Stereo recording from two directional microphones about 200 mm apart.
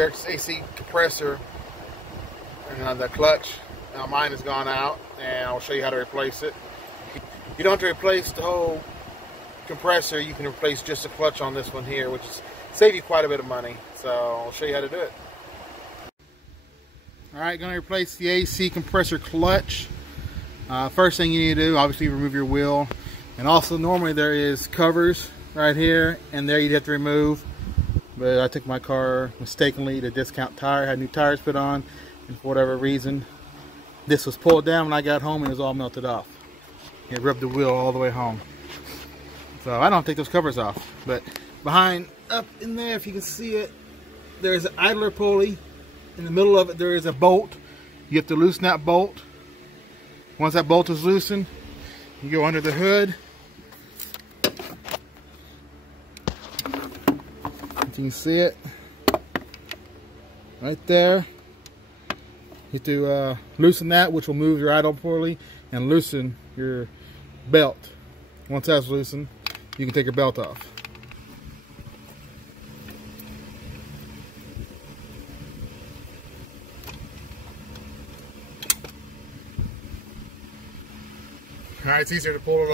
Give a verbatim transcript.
A C compressor and uh, the clutch. Now mine has gone out, and I'll show you how to replace it. You don't have to replace the whole compressor. You can replace just the clutch on this one here, which is save you quite a bit of money. So I'll show you how to do it. Alright, going to replace the A C compressor clutch. Uh, first thing you need to do, obviously remove your wheel. And also normally there is covers right here and there you'd have to remove. But I took my car mistakenly to Discount Tire, had new tires put on, and for whatever reason this was pulled down when I got home and it was all melted off. It rubbed the wheel all the way home. So I don't take those covers off. But behind, up in there, if you can see it, there's an idler pulley. In the middle of it there is a bolt. You have to loosen that bolt. Once that bolt is loosened, you go under the hood. You can see it right there. You have to uh, loosen that, which will move your idler pulley and loosen your belt. Once that's loosened, you can take your belt off. Alright, it's easier to pull it off.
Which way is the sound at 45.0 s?
10° right (ahead or behind).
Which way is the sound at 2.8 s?
10° left (ahead or behind).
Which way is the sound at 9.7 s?
10° left (ahead or behind).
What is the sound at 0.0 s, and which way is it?
Speech, 5° left (ahead or behind).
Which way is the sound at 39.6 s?
Centre (ahead or behind).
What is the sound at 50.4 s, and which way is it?
A man's voice, 5° right (ahead or behind).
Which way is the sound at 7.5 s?
10° left (ahead or behind).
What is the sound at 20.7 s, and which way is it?
Speech, centre (ahead or behind).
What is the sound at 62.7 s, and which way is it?
Speech, 25° right (ahead or behind).